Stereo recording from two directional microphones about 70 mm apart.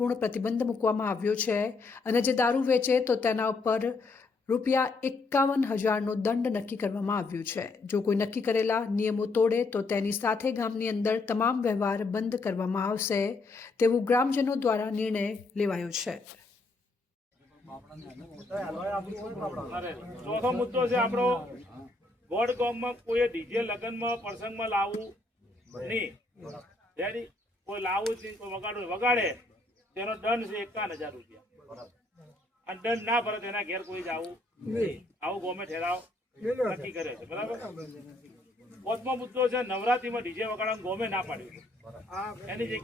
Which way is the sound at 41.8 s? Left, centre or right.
Centre.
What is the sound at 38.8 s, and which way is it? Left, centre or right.
A man's voice, right.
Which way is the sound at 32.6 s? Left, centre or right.
Right.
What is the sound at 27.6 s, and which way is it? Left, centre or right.
A man's voice, right.